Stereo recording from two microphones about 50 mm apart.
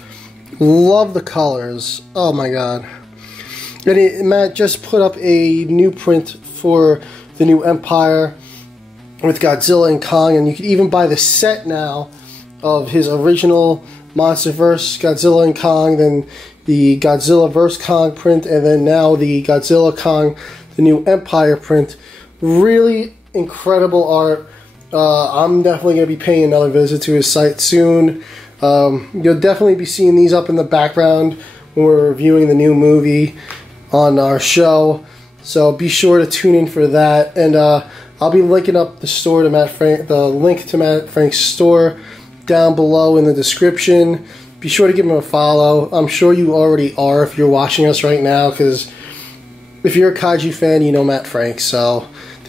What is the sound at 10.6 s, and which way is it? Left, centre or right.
Speech, centre.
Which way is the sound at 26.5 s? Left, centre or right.
Centre.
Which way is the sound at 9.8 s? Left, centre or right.
Centre.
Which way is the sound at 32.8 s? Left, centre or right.
Centre.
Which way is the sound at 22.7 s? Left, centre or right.
Left.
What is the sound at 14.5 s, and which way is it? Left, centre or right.
Speech, centre.